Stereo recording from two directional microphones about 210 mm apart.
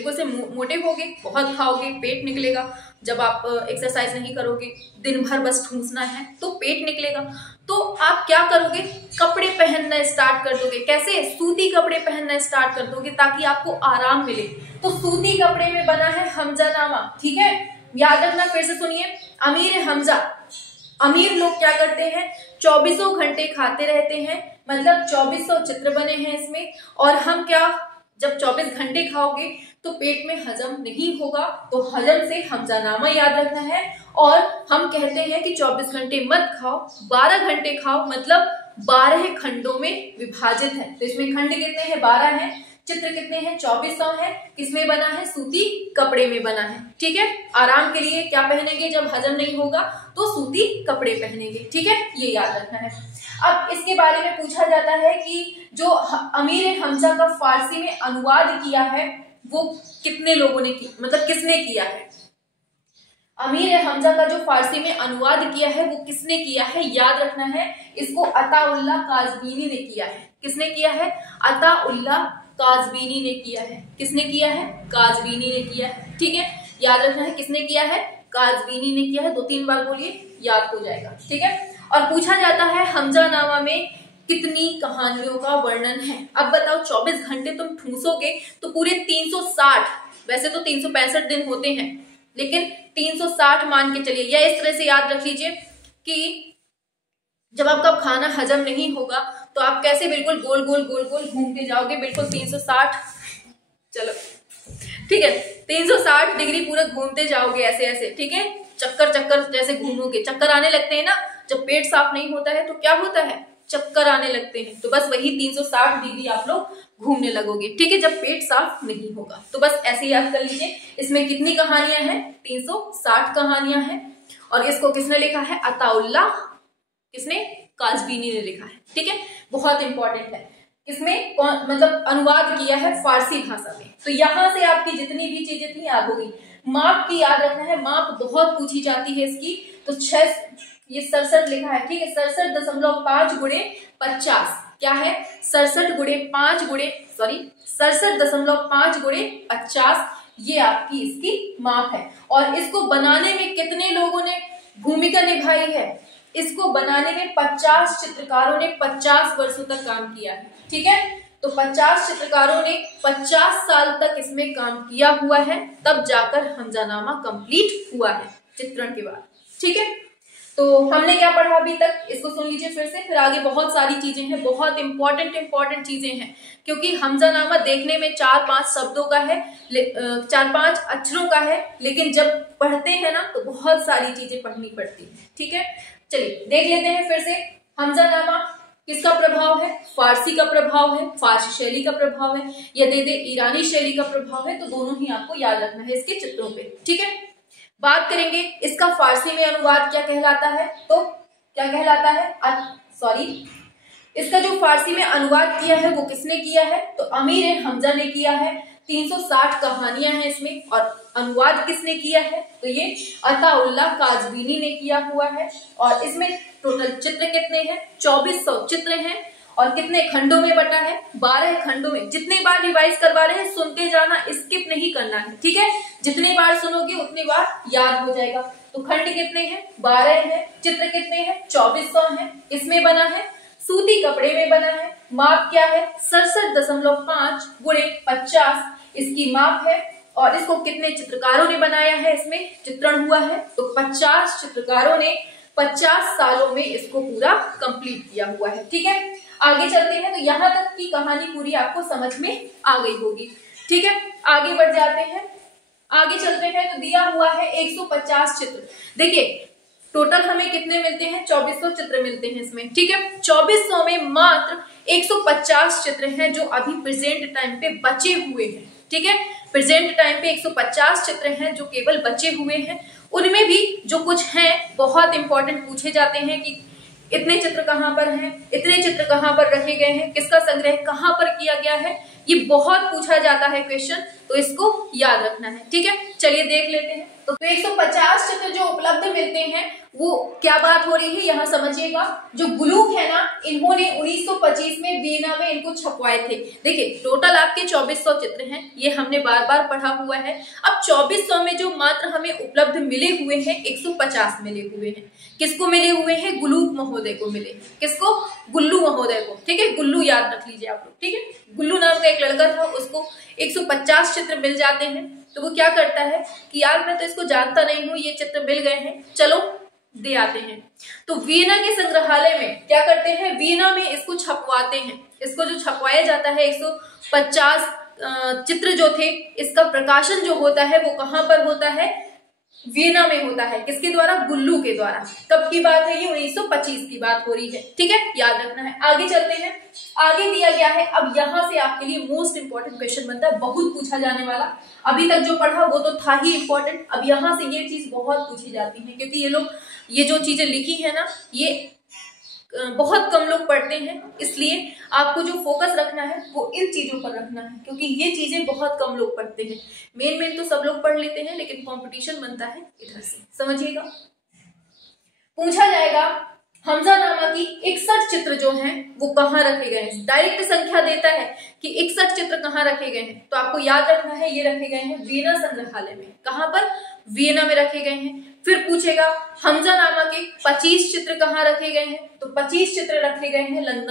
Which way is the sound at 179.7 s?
5° left (ahead or behind).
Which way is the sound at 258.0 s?
30° left (ahead or behind).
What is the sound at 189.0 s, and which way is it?
A woman's voice, 20° left (ahead or behind).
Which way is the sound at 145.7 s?
10° left (ahead or behind).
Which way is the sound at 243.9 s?
20° left (ahead or behind).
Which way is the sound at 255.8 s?
20° left (ahead or behind).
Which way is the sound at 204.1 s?
10° left (ahead or behind).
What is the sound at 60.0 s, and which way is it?
A woman's voice, 20° left (ahead or behind).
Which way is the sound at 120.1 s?
5° left (ahead or behind).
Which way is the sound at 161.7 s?
15° left (ahead or behind).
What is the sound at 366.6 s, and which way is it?
A woman's voice, 5° right (ahead or behind).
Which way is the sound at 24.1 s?
10° left (ahead or behind).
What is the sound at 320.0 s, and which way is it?
A woman's voice, 5° left (ahead or behind).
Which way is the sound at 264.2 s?
Centre (ahead or behind).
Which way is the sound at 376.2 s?
5° right (ahead or behind).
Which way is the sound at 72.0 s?
20° left (ahead or behind).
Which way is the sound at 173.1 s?
25° left (ahead or behind).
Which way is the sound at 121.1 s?
15° left (ahead or behind).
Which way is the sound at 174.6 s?
5° left (ahead or behind).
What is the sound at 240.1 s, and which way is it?
A woman's voice, 10° left (ahead or behind).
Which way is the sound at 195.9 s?
15° left (ahead or behind).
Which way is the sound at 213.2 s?
25° left (ahead or behind).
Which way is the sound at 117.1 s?
Centre (ahead or behind).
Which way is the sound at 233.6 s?
10° left (ahead or behind).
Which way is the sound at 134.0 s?
5° left (ahead or behind).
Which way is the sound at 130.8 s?
10° left (ahead or behind).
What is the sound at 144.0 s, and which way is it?
A woman's voice, 20° left (ahead or behind).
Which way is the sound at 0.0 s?
Centre (ahead or behind).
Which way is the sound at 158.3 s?
20° left (ahead or behind).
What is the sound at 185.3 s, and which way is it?
A woman's voice, 10° left (ahead or behind).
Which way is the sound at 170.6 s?
15° left (ahead or behind).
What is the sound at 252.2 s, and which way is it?
A woman's voice, 10° left (ahead or behind).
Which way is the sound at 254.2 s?
Centre (ahead or behind).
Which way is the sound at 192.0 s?
20° left (ahead or behind).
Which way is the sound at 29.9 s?
20° left (ahead or behind).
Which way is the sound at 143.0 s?
10° left (ahead or behind).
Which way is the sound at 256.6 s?
10° left (ahead or behind).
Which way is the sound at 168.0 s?
10° left (ahead or behind).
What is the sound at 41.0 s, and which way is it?
A woman's voice, 15° left (ahead or behind).